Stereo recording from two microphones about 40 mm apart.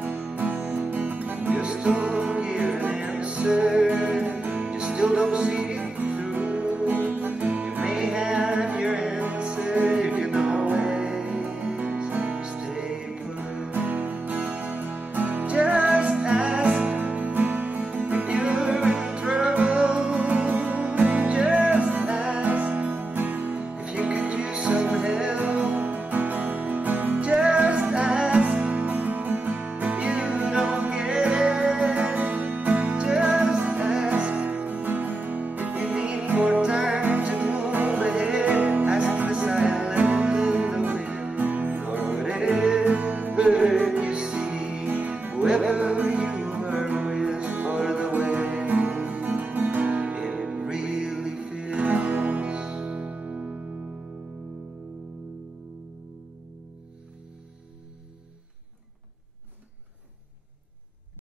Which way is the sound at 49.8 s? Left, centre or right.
Right.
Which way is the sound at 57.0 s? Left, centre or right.
Right.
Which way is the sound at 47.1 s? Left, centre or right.
Right.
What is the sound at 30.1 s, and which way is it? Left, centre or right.
Music, right.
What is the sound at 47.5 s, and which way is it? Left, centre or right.
Music, right.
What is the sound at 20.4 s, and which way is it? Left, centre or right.
Music, right.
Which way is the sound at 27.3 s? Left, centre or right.
Right.